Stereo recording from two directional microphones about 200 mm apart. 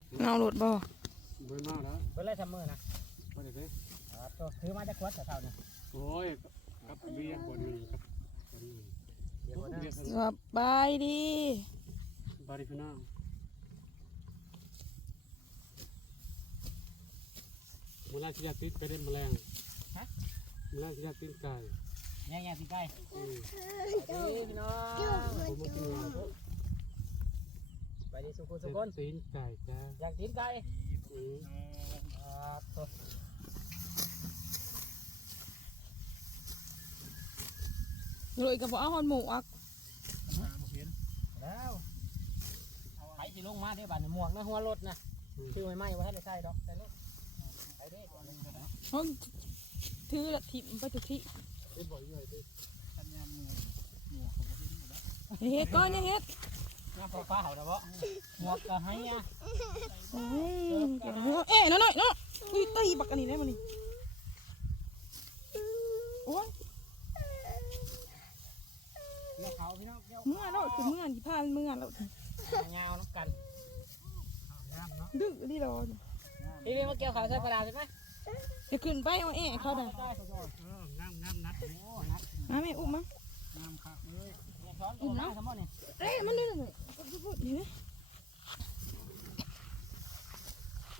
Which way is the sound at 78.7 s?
25° left (ahead or behind).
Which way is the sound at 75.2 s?
35° left (ahead or behind).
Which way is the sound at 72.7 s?
25° right (ahead or behind).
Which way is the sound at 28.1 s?
20° right (ahead or behind).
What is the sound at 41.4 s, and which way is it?
Snake, 20° right (ahead or behind).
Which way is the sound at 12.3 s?
15° left (ahead or behind).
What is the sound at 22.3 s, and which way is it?
Speech, 30° right (ahead or behind).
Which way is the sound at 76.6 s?
25° right (ahead or behind).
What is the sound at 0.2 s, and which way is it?
Speech, 5° left (ahead or behind).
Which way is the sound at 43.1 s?
25° right (ahead or behind).